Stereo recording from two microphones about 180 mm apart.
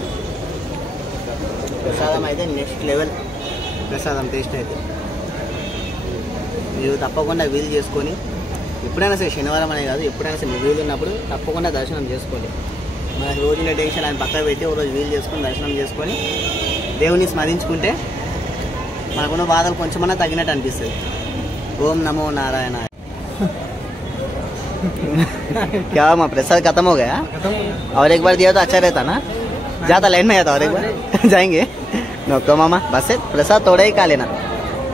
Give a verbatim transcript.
ప్రసాదం అయితే next level ప్రసాదం టేస్ట్ అయితే మీరు తప్పకుండా వీలు చేసుకొని ఎప్పుడైనా సరే శనివారం అనే కాదు ఎప్పుడైనా సరే వీలు ఉన్నప్పుడు తప్పకుండా దర్శనం చేసుకోండి. మన రోజున టెన్షన్ ఆయన పక్కన పెట్టి ఒక రోజు వీలు చేసుకొని దర్శనం చేసుకొని దేవుని స్మరించుకుంటే మనకున్న బాధలు కొంచెమన్నా తగ్గినట్టు అనిపిస్తుంది. ఓం నమో నారాయణ. क्या मैं प्रसाद खत्म हो गया और एक बार दिया तो अच्छा रहता ना. ज़्यादा लाइन में जाता और एक बार जाएंगे नोको मामा बस प्रसाद थोड़ा ही खा लेना.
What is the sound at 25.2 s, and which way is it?
Speech, centre (ahead or behind).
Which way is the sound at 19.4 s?
20° left (ahead or behind).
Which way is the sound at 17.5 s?
10° left (ahead or behind).